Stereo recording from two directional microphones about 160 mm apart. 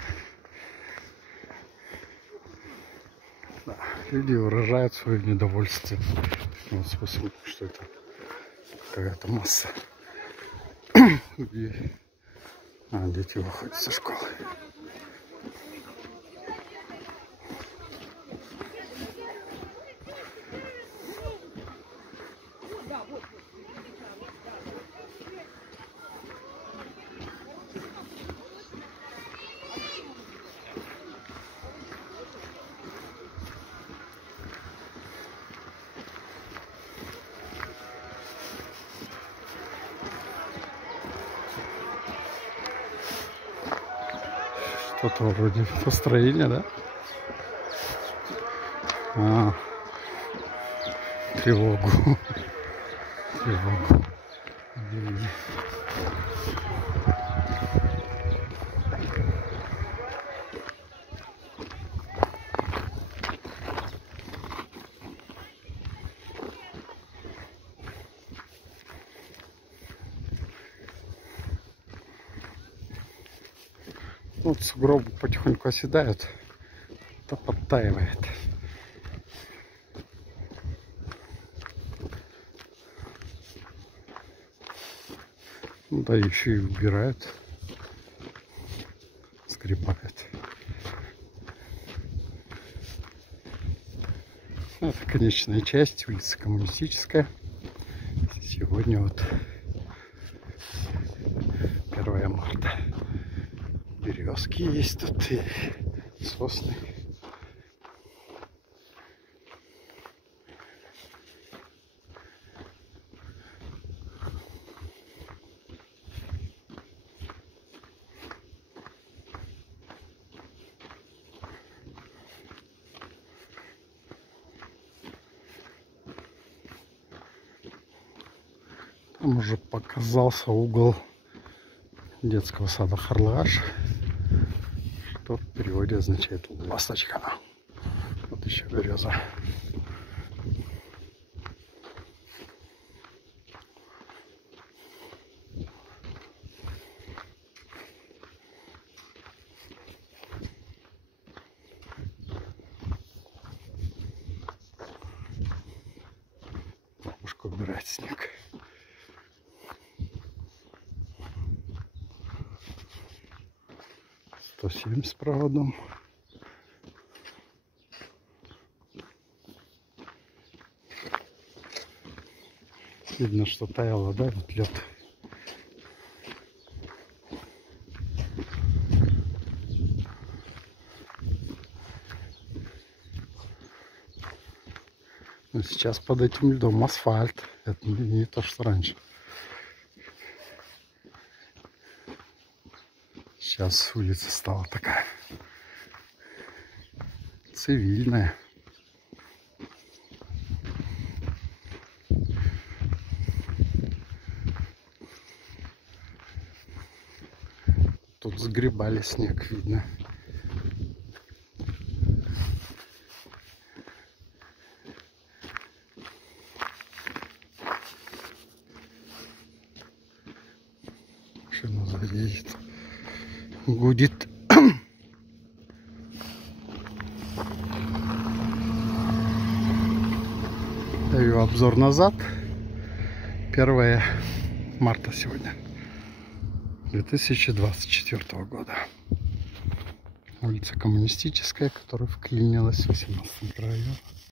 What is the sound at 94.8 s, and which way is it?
Speech, 10° left (ahead or behind).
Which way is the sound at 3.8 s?
20° left (ahead or behind).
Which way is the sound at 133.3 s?
20° left (ahead or behind).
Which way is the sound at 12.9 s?
15° left (ahead or behind).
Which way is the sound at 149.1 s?
5° left (ahead or behind).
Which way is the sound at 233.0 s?
20° left (ahead or behind).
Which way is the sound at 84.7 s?
10° left (ahead or behind).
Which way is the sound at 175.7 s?
10° left (ahead or behind).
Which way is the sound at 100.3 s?
10° right (ahead or behind).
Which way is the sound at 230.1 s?
20° right (ahead or behind).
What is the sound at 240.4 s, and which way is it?
Speech, 10° left (ahead or behind).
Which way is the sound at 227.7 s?
35° right (ahead or behind).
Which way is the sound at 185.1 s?
20° left (ahead or behind).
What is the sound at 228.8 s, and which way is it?
Vehicle, 15° left (ahead or behind).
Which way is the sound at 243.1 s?
5° left (ahead or behind).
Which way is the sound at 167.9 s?
65° left (ahead or behind).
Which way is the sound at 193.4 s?
20° left (ahead or behind).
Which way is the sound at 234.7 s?
5° left (ahead or behind).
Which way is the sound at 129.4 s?
20° left (ahead or behind).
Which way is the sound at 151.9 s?
5° left (ahead or behind).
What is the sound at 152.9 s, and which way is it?
Walk, centre (ahead or behind).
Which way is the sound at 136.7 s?
30° left (ahead or behind).